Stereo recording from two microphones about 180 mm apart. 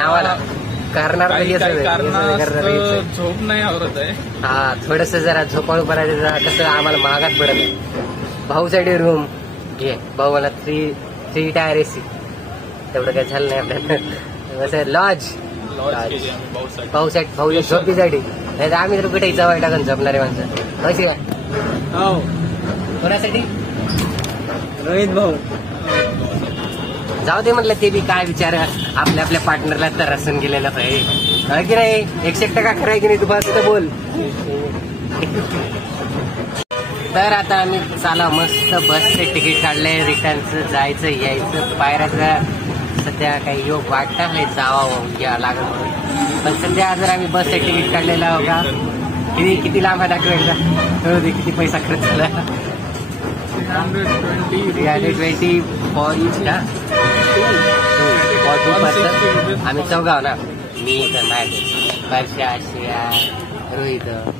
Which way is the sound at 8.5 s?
Centre (ahead or behind).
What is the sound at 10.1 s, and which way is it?
Speech, centre (ahead or behind).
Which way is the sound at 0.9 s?
5° left (ahead or behind).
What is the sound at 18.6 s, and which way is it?
Speech, centre (ahead or behind).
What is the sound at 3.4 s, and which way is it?
Speech, 25° right (ahead or behind).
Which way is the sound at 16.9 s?
Centre (ahead or behind).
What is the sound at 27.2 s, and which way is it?
Speech, centre (ahead or behind).